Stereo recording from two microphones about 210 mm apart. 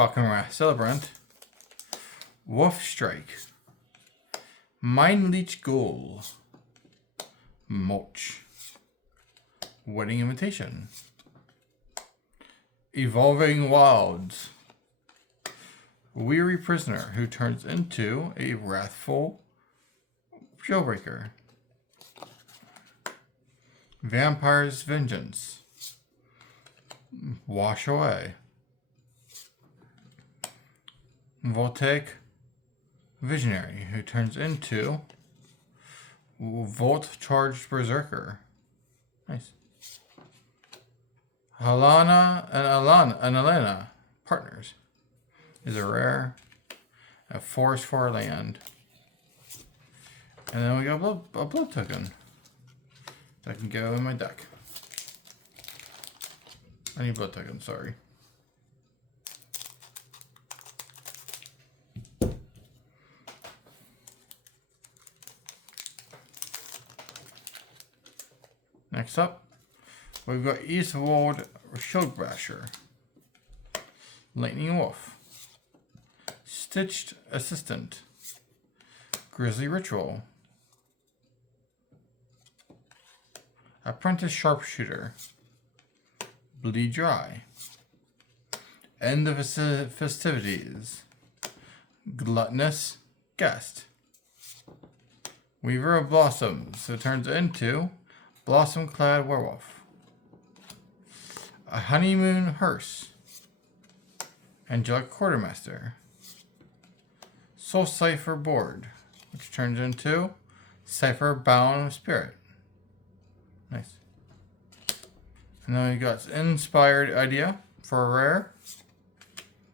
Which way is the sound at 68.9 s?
65° left (ahead or behind).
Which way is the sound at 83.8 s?
65° left (ahead or behind).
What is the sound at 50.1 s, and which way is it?
Speech, 65° left (ahead or behind).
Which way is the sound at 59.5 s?
35° left (ahead or behind).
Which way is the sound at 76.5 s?
65° left (ahead or behind).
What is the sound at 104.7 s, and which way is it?
Speech, 65° left (ahead or behind).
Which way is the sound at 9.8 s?
65° left (ahead or behind).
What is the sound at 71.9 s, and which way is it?
Speech, 65° left (ahead or behind).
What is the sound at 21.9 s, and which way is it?
Scissors, 15° left (ahead or behind).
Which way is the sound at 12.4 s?
60° left (ahead or behind).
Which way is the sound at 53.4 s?
65° left (ahead or behind).